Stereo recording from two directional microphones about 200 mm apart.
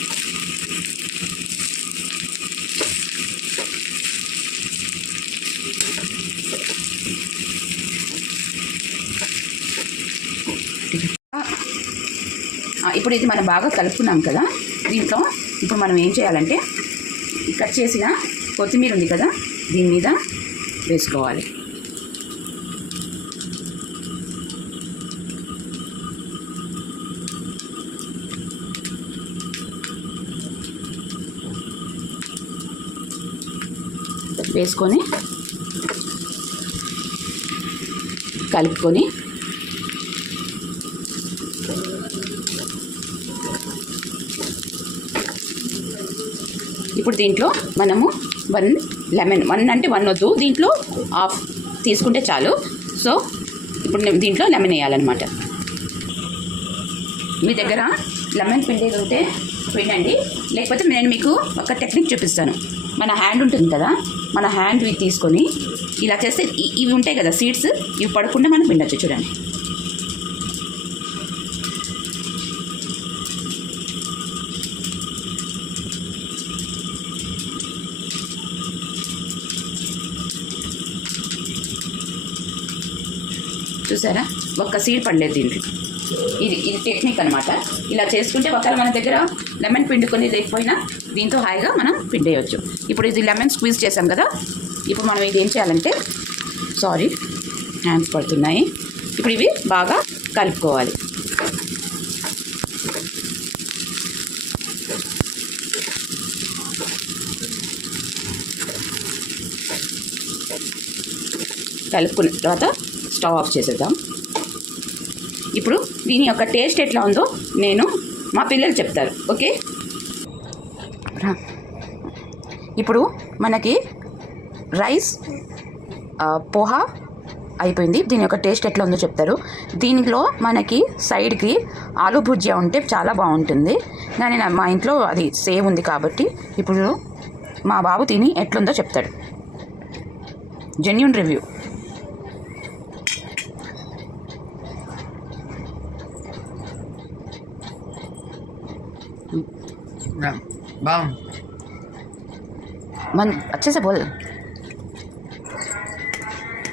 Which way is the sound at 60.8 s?
50° left (ahead or behind).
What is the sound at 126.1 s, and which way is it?
A woman's voice, 10° right (ahead or behind).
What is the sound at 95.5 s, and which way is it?
Speech, 15° left (ahead or behind).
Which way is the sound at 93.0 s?
50° left (ahead or behind).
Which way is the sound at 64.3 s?
15° left (ahead or behind).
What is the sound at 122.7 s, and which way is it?
A woman's voice, 10° right (ahead or behind).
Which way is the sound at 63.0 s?
30° left (ahead or behind).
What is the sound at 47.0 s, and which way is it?
Speech, 10° left (ahead or behind).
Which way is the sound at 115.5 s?
5° left (ahead or behind).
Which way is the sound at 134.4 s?
5° right (ahead or behind).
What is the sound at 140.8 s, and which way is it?
A woman's voice, 10° right (ahead or behind).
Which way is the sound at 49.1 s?
10° left (ahead or behind).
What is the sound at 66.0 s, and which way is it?
Speech, 45° left (ahead or behind).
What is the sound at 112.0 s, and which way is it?
Speech, 5° left (ahead or behind).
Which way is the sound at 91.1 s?
60° left (ahead or behind).